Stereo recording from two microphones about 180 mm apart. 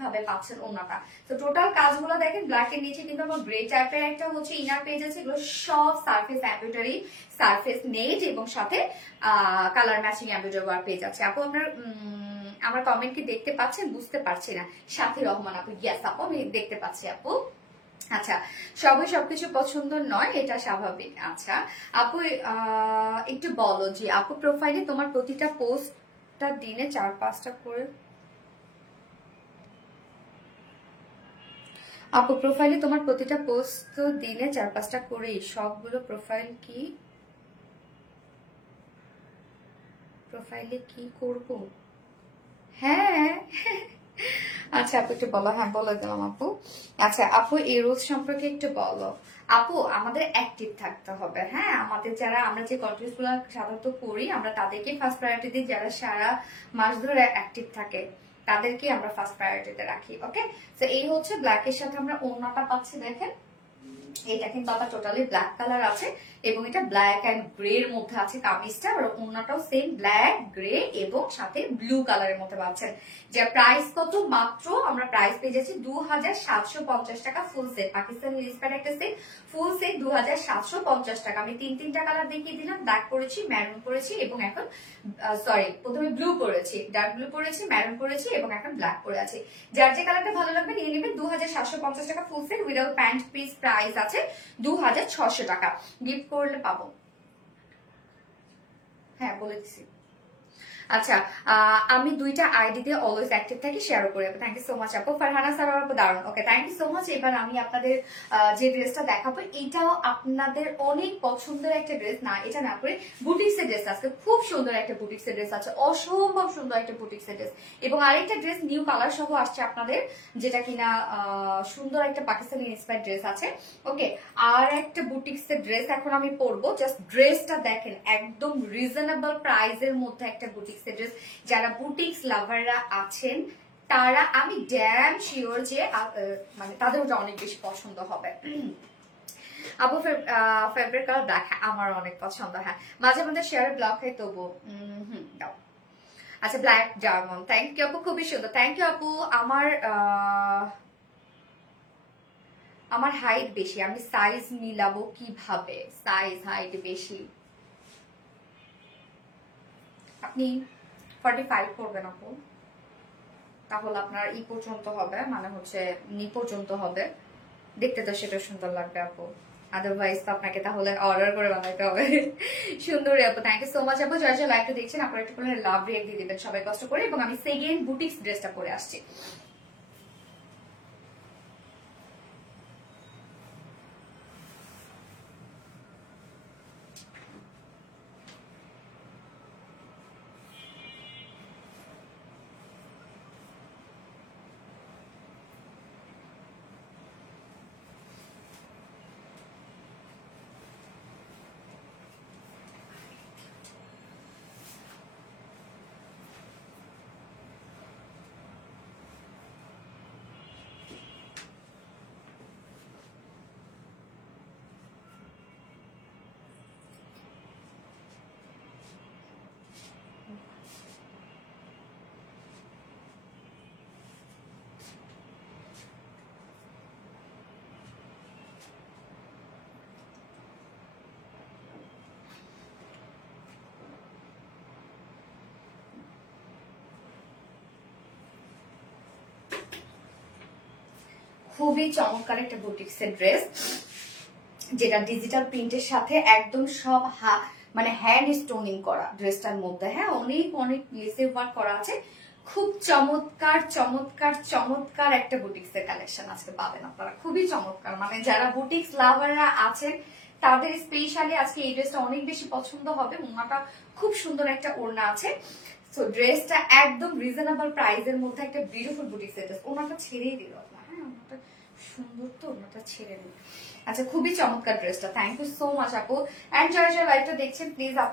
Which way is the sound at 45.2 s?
20° right (ahead or behind).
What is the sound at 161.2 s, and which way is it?
A woman's voice, 15° right (ahead or behind).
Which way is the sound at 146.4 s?
20° right (ahead or behind).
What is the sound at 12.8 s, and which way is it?
A woman's voice, 20° right (ahead or behind).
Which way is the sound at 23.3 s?
15° right (ahead or behind).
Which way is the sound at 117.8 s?
15° right (ahead or behind).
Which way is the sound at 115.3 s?
20° right (ahead or behind).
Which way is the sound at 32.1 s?
20° right (ahead or behind).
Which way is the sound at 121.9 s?
20° right (ahead or behind).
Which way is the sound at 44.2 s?
20° right (ahead or behind).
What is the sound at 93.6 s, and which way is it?
A woman's voice, 15° right (ahead or behind).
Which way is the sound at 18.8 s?
20° right (ahead or behind).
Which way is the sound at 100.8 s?
20° right (ahead or behind).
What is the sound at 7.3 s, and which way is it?
A woman's voice, 15° right (ahead or behind).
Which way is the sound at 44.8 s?
Centre (ahead or behind).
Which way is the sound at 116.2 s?
15° right (ahead or behind).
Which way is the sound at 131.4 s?
15° right (ahead or behind).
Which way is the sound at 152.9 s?
15° right (ahead or behind).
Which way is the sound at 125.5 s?
15° right (ahead or behind).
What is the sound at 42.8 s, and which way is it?
A woman's voice, 15° right (ahead or behind).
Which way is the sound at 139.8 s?
15° right (ahead or behind).